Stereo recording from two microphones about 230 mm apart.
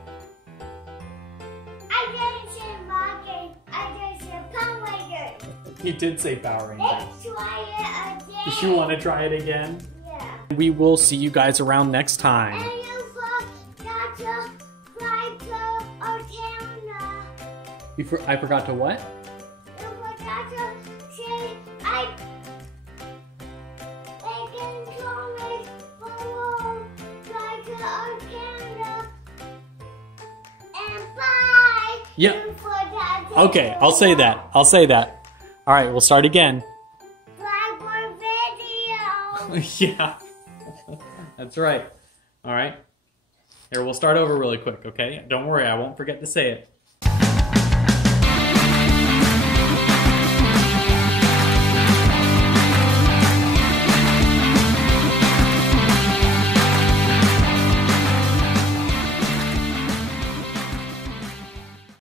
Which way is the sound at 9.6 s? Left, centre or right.
Centre.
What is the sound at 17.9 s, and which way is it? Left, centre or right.
Speech, right.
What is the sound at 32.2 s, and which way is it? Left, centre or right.
A child's voice, right.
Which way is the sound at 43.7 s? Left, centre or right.
Left.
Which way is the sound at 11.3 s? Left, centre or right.
Right.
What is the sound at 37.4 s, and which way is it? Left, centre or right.
Child singing, centre.